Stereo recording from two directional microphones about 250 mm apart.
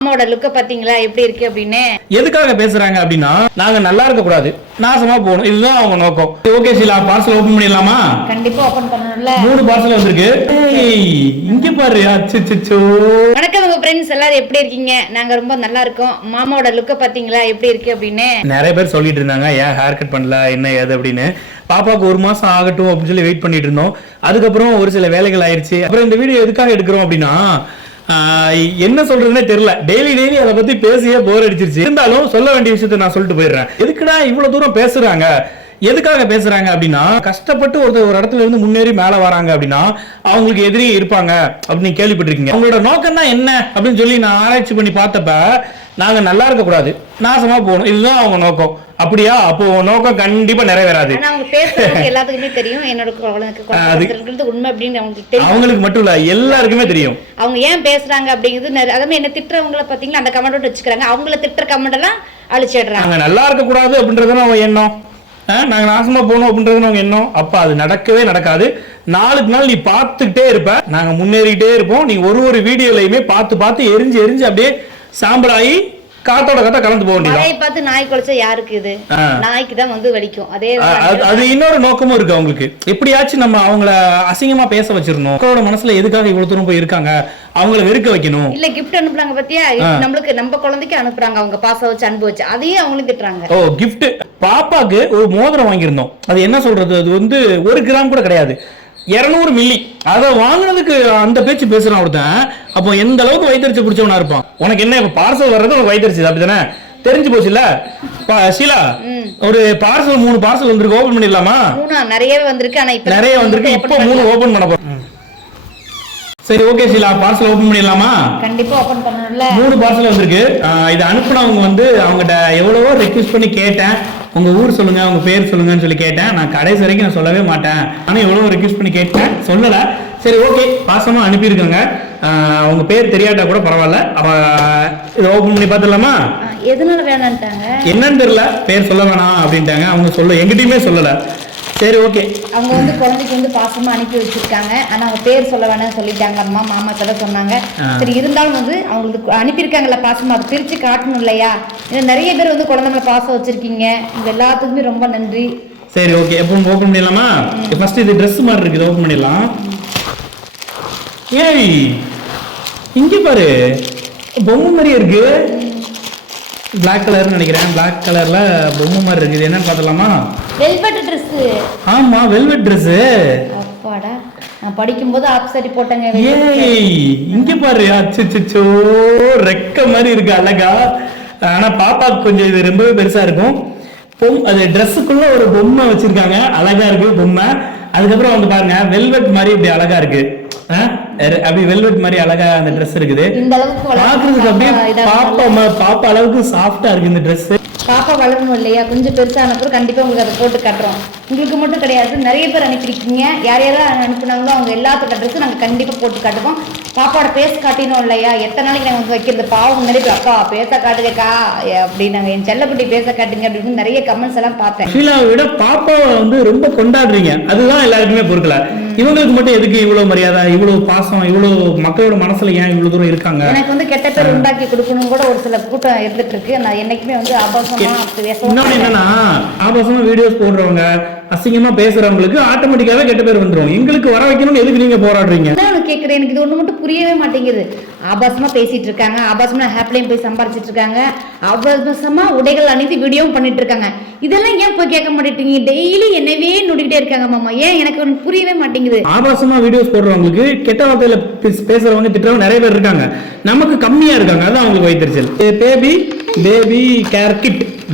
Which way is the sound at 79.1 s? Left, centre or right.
Right.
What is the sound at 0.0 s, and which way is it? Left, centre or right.
A woman's voice, right.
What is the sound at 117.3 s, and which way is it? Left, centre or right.
A man's voice, right.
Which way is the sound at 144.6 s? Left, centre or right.
Right.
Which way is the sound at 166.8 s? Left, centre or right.
Right.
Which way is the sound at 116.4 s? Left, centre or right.
Right.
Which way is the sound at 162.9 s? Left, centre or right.
Right.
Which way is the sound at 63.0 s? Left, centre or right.
Right.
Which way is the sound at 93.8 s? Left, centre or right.
Right.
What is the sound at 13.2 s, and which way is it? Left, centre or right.
A woman's voice, right.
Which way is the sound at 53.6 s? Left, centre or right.
Right.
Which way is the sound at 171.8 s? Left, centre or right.
Right.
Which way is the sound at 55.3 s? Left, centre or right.
Right.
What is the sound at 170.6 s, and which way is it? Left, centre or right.
A woman's voice, right.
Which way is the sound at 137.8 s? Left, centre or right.
Right.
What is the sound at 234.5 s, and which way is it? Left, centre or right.
A woman's voice, right.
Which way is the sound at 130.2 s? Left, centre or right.
Right.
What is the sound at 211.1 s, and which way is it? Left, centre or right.
Speech, right.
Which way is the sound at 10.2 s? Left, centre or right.
Right.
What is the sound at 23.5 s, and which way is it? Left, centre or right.
Speech, right.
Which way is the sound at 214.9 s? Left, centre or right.
Right.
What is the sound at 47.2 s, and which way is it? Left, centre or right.
A man's voice, right.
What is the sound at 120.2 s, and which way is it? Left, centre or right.
A man's voice, right.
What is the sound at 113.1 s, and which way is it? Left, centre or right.
A man's voice, right.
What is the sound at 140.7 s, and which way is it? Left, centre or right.
A man's voice, right.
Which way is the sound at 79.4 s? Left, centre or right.
Right.